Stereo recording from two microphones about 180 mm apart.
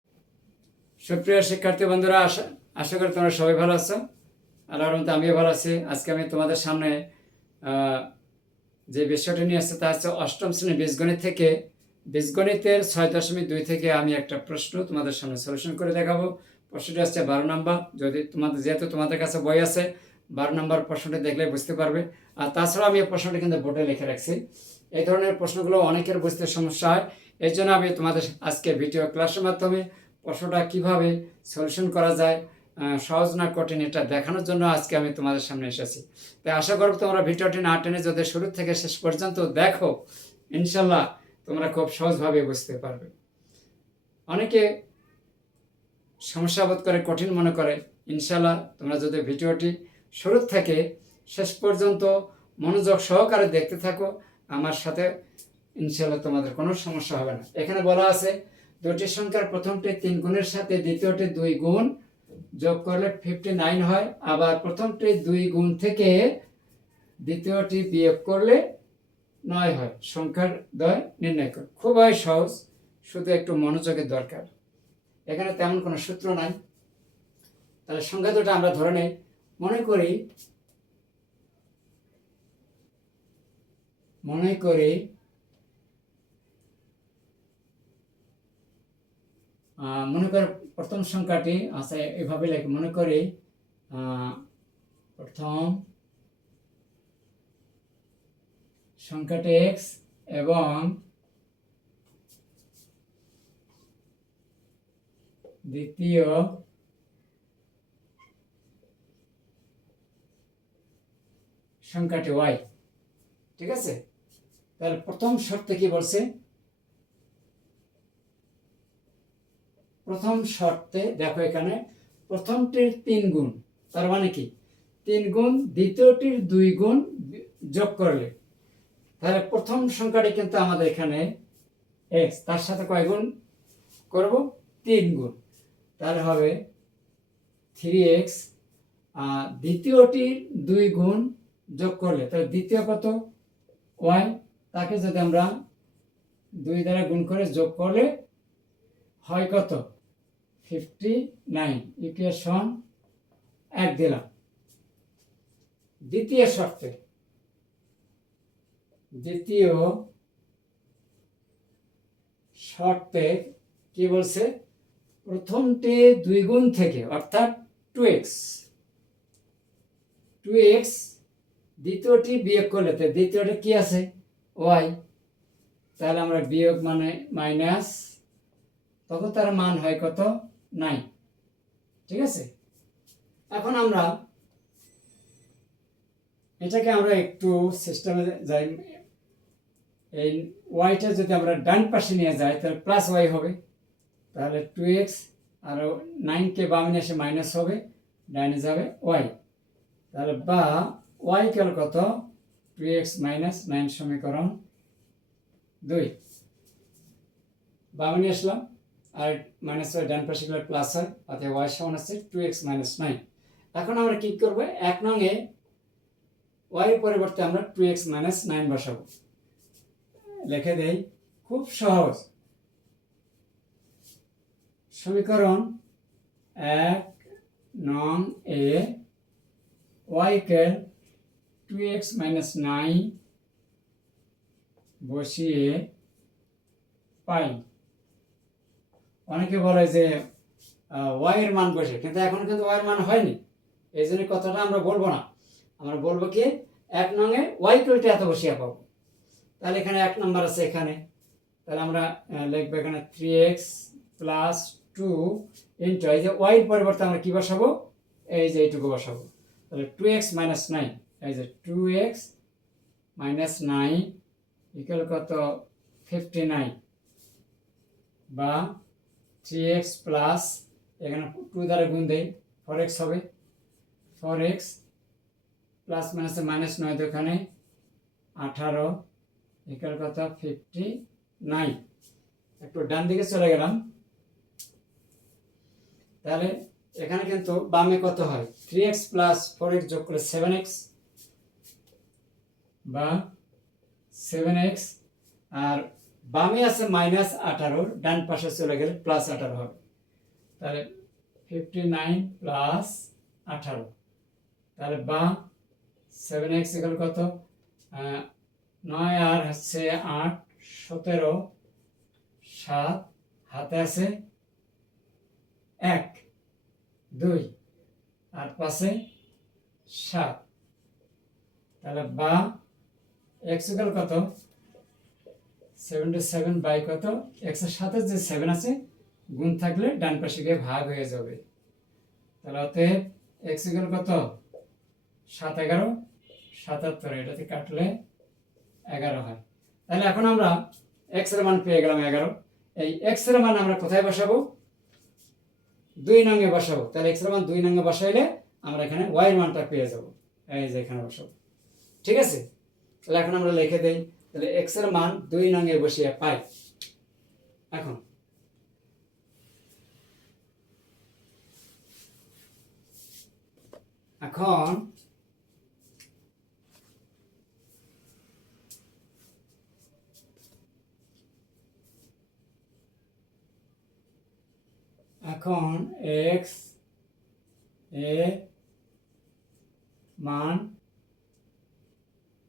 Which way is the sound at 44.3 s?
5° right (ahead or behind).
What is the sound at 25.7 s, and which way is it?
Speech, 20° right (ahead or behind).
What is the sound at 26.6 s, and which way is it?
Speech, 10° right (ahead or behind).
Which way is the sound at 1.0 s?
5° left (ahead or behind).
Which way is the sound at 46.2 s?
Centre (ahead or behind).